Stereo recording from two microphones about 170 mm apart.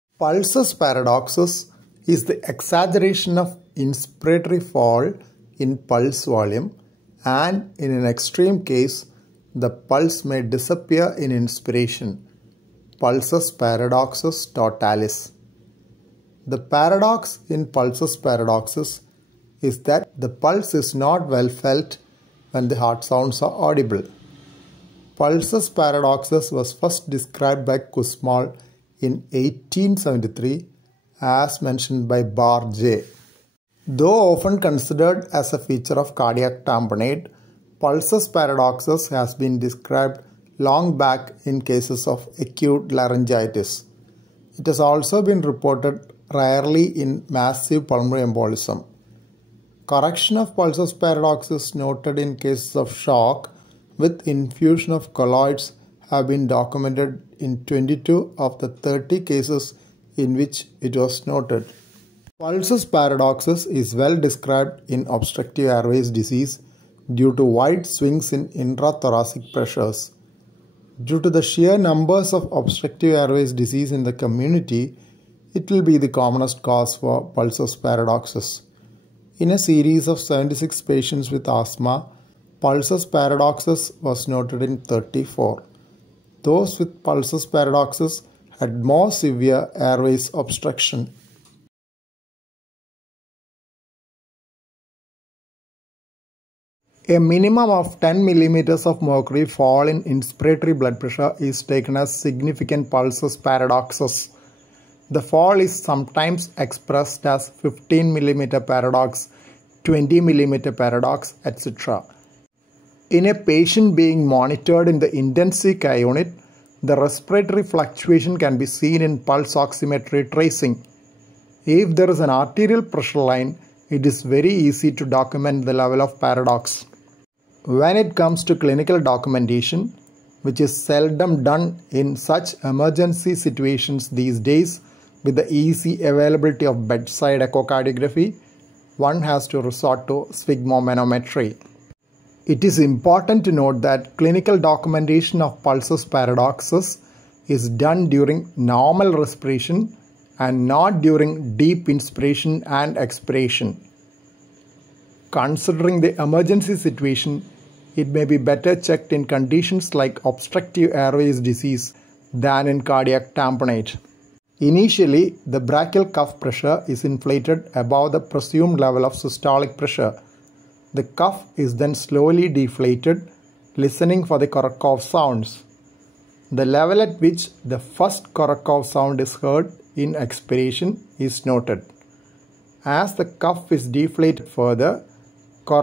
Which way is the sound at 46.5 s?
25° left (ahead or behind).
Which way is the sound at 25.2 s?
25° left (ahead or behind).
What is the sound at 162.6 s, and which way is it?
Speech, 10° left (ahead or behind).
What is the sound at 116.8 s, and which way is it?
Speech, 15° left (ahead or behind).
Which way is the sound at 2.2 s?
10° left (ahead or behind).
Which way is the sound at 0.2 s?
20° left (ahead or behind).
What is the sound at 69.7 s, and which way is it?
Speech, 20° left (ahead or behind).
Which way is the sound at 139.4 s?
15° left (ahead or behind).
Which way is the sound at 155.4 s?
10° left (ahead or behind).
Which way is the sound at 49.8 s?
25° left (ahead or behind).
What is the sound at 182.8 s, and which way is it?
Speech, 5° left (ahead or behind).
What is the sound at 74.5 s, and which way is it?
Speech, 25° left (ahead or behind).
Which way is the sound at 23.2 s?
25° left (ahead or behind).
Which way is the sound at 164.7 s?
20° left (ahead or behind).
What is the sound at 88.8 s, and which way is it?
Speech, 30° left (ahead or behind).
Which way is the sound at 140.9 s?
10° left (ahead or behind).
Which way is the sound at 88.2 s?
25° left (ahead or behind).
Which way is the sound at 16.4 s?
20° left (ahead or behind).